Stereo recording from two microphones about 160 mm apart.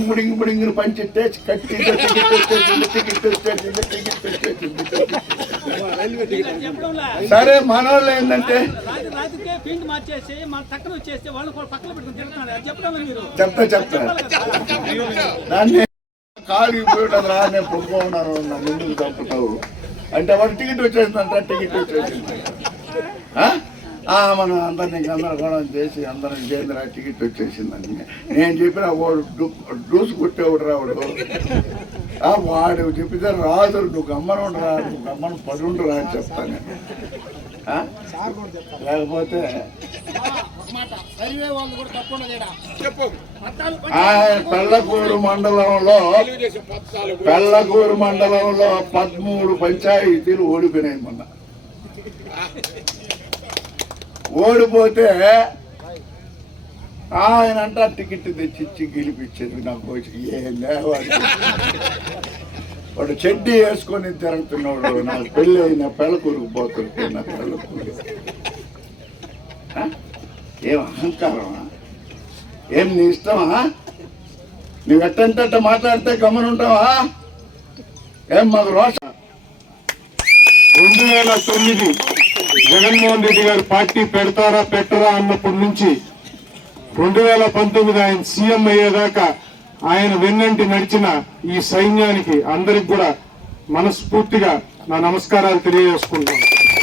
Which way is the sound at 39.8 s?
70° right (ahead or behind).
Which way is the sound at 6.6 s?
40° left (ahead or behind).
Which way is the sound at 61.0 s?
90° right.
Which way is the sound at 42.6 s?
75° right (ahead or behind).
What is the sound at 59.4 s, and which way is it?
A man's voice, centre (ahead or behind).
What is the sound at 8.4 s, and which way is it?
Chatter, 40° left (ahead or behind).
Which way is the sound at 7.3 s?
10° right (ahead or behind).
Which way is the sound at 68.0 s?
90° right.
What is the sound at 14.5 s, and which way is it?
Speech, 90° right.